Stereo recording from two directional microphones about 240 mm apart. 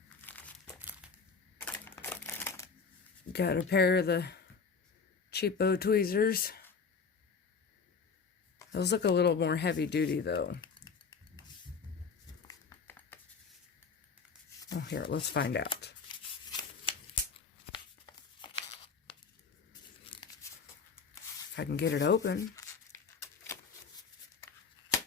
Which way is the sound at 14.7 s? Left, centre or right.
Left.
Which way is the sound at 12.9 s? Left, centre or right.
Centre.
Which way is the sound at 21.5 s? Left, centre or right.
Left.